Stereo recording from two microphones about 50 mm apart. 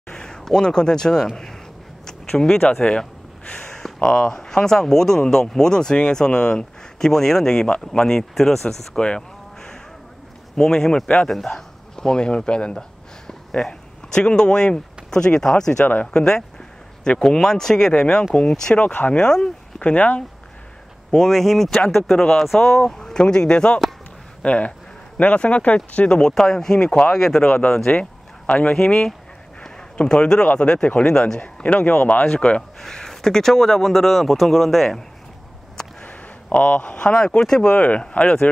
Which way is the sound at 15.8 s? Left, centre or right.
Left.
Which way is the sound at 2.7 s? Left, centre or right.
Centre.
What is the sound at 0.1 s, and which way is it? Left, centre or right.
Speech, centre.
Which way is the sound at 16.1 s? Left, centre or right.
Centre.